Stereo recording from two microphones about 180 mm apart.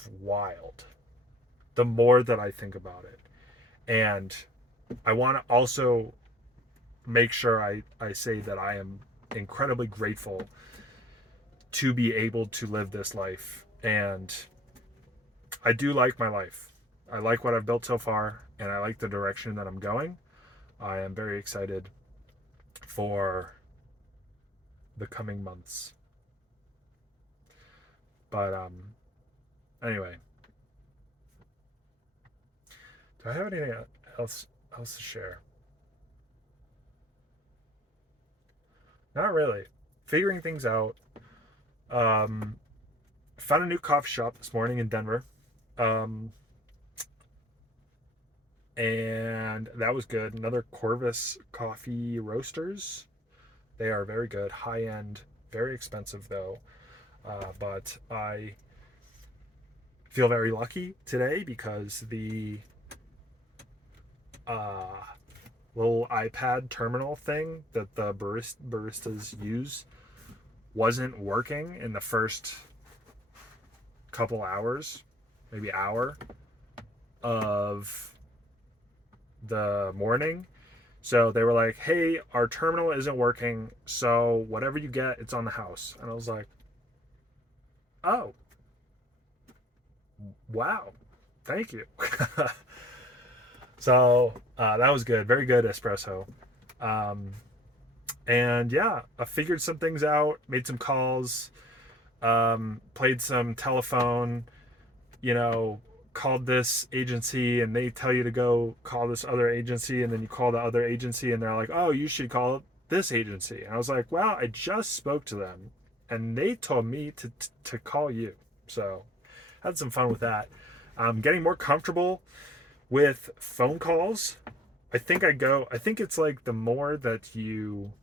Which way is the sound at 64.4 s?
25° right (ahead or behind).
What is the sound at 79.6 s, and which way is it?
Speech, 15° right (ahead or behind).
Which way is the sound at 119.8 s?
25° right (ahead or behind).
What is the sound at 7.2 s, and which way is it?
Speech, 20° right (ahead or behind).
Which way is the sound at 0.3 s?
20° right (ahead or behind).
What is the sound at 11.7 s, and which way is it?
Speech, 20° right (ahead or behind).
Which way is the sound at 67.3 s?
10° right (ahead or behind).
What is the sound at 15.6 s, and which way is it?
Speech, 15° right (ahead or behind).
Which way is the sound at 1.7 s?
20° right (ahead or behind).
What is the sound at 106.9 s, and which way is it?
Speech, 20° right (ahead or behind).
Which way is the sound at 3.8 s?
20° right (ahead or behind).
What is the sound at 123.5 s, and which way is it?
Speech, 15° right (ahead or behind).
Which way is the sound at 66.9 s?
25° right (ahead or behind).